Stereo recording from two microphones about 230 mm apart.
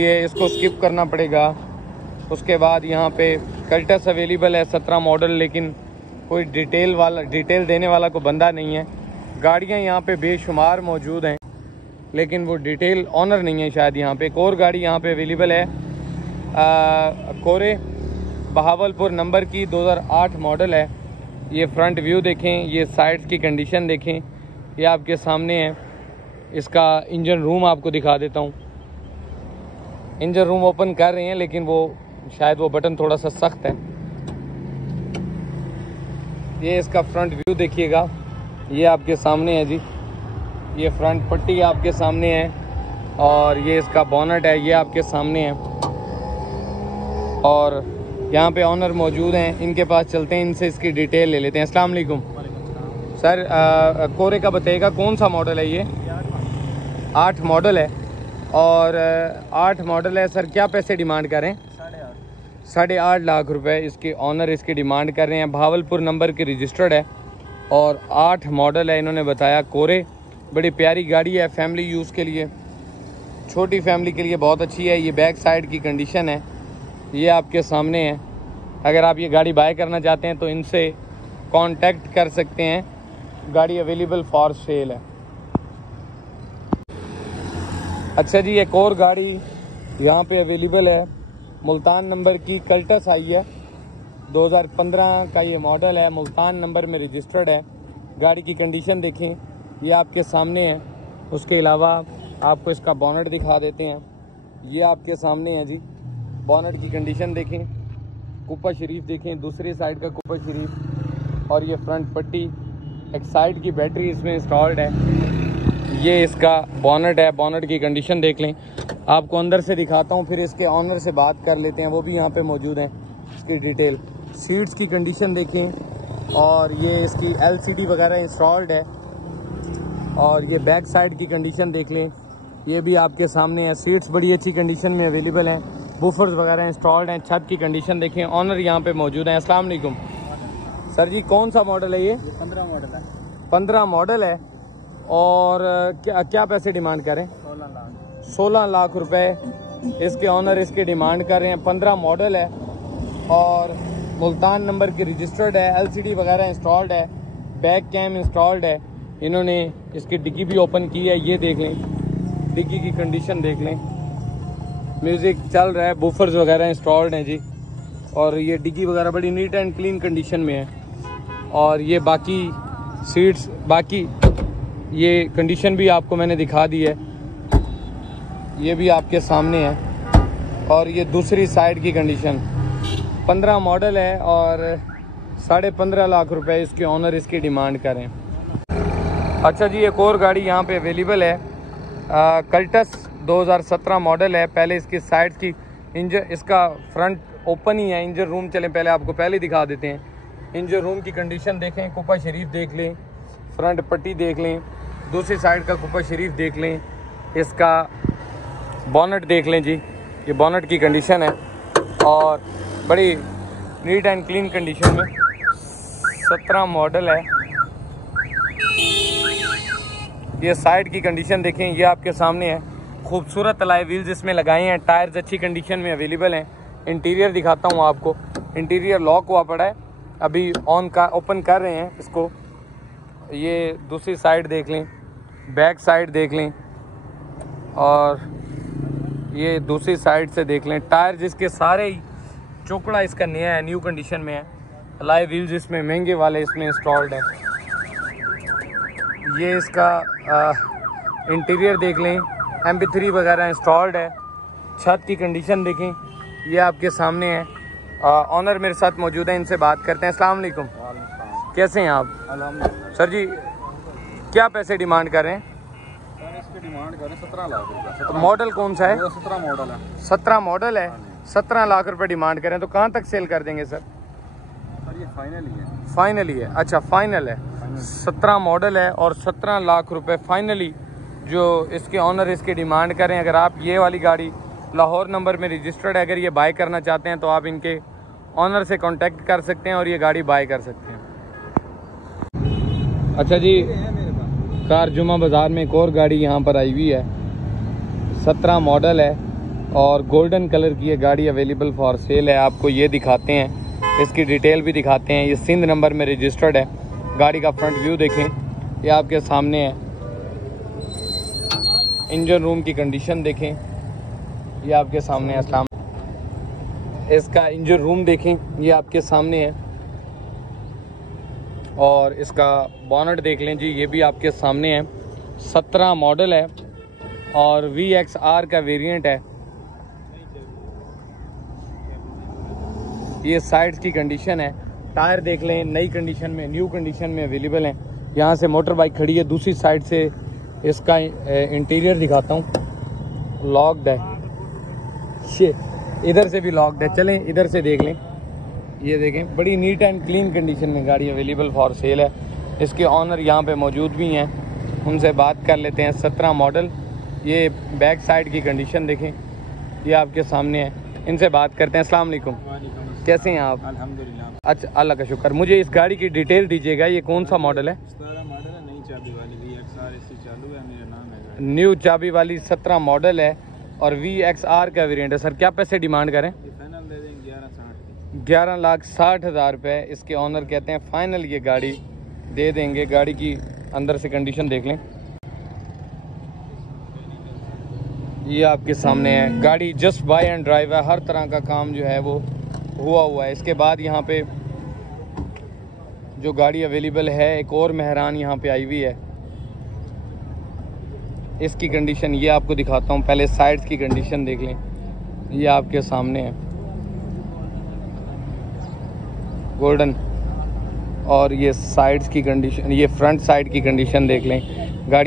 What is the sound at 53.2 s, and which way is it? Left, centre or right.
Speech, centre.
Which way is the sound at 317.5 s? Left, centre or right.
Right.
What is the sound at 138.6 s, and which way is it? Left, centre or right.
Speech, left.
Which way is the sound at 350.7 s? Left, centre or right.
Left.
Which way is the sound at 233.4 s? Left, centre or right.
Centre.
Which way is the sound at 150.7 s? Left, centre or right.
Centre.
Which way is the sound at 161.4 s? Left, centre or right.
Centre.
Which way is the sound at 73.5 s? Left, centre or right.
Centre.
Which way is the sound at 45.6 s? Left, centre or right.
Centre.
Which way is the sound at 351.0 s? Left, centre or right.
Right.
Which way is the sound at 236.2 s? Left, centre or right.
Right.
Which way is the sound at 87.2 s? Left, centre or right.
Centre.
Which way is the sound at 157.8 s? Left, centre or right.
Centre.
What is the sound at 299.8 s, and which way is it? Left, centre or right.
Speech, centre.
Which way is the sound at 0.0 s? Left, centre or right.
Centre.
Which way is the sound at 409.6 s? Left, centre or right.
Centre.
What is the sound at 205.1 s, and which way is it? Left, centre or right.
Speech, centre.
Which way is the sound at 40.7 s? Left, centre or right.
Centre.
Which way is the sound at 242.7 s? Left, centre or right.
Centre.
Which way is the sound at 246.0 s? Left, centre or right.
Right.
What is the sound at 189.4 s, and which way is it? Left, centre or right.
Speech, centre.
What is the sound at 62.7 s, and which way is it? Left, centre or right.
Speech, centre.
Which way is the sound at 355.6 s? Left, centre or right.
Centre.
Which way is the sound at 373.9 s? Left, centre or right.
Centre.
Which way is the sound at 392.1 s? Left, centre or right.
Centre.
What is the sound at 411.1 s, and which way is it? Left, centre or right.
Speech, centre.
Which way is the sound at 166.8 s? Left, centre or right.
Centre.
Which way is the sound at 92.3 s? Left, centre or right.
Centre.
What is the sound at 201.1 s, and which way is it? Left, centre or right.
Speech, centre.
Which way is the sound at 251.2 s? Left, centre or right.
Right.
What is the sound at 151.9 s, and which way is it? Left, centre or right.
Speech, centre.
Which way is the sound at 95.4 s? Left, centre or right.
Centre.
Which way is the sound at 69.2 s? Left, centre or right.
Centre.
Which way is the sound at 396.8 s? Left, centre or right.
Centre.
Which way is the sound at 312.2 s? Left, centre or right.
Centre.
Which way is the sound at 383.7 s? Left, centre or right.
Centre.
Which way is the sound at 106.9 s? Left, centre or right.
Centre.